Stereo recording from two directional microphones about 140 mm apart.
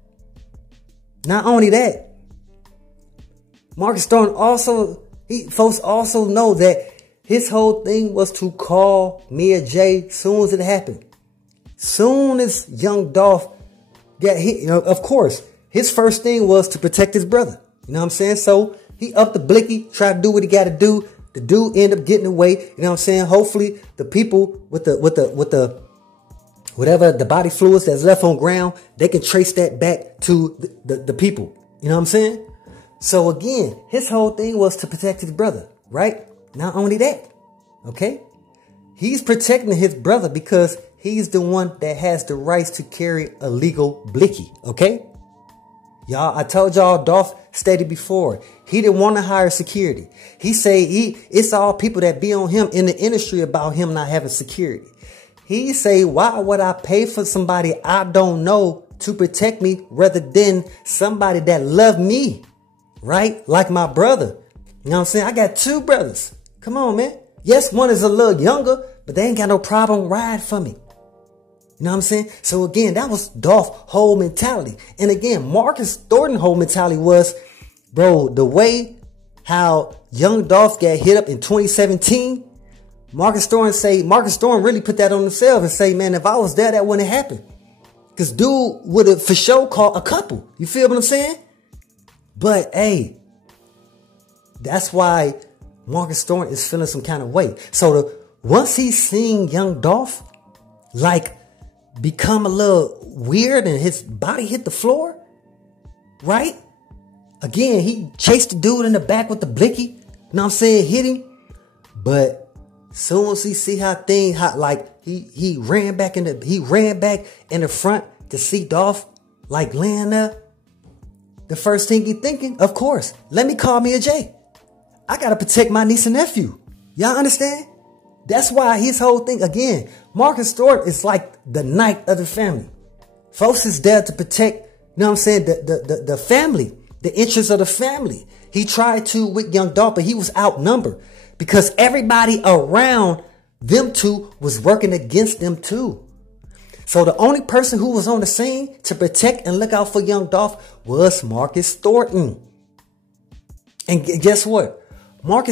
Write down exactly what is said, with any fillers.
Not only that, Marcus Thorne also, he folks also know that his whole thing was to call Mia Jaye soon as it happened. Soon as young Dolph got hit, you know, of course, his first thing was to protect his brother. You know what I'm saying? So he upped the blicky, tried to do what he got to do. The dude ended up getting away. You know what I'm saying? Hopefully the people with the, with the, with the, whatever the body fluids that's left on ground, they can trace that back to the, the, the people. You know what I'm saying? So again, his whole thing was to protect his brother, right? Not only that, okay? He's protecting his brother because he's the one that has the rights to carry a legal blicky, okay? Y'all, I told y'all Dolph stated before, he didn't want to hire security. He say he it's all people that be on him in the industry about him not having security. He say, why would I pay for somebody I don't know to protect me rather than somebody that love me, right? Like my brother. You know what I'm saying? I got two brothers. Come on, man. Yes, one is a little younger, but they ain't got no problem ride for me. You know what I'm saying? So again, that was Dolph's whole mentality. And again, Marcus Thornton's whole mentality was, bro, the way how young Dolph got hit up in twenty seventeen, Marcus Thorne say, Marcus Thorne really put that on himself and say, man, if I was there, that wouldn't happen. Because dude would have for sure called a couple. You feel what I'm saying? But hey, that's why Marcus Thorne is feeling some kind of way. So the, once he's seeing young Dolph, like, become a little weird and his body hit the floor, right? Again, he chased the dude in the back with the blicky. You know what I'm saying? Hit him. But soon as he see how things, how, like, he, he ran back in the, he ran back in the front to see Dolph, like, laying there. The first thing he thinking, of course, let me call Mia Jaye. I got to protect my niece and nephew. Y'all understand? That's why his whole thing, again, Marcus Thorne is like the knight of the family. Folks is there to protect, you know what I'm saying, the, the, the, the family, the interests of the family. He tried to with young Dolph, but he was outnumbered because everybody around them two was working against them too. So the only person who was on the scene to protect and look out for young Dolph was Marcus Thornton. And guess what? Marcus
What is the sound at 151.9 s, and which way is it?
Speech, 25° left (ahead or behind).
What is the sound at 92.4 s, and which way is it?
Speech, 35° left (ahead or behind).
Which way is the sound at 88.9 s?
30° left (ahead or behind).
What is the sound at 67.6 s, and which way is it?
A man's voice, 25° left (ahead or behind).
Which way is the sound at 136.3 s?
40° left (ahead or behind).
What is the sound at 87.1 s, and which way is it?
Speech, 40° left (ahead or behind).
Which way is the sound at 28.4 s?
35° left (ahead or behind).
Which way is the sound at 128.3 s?
30° left (ahead or behind).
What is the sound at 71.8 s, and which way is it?
A man's voice, 30° left (ahead or behind).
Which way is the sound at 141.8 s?
45° left (ahead or behind).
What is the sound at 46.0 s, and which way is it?
Speech, 30° left (ahead or behind).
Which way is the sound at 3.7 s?
25° left (ahead or behind).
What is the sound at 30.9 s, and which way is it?
Speech, 40° left (ahead or behind).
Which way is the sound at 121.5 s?
30° left (ahead or behind).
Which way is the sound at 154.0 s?
25° left (ahead or behind).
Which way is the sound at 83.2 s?
25° left (ahead or behind).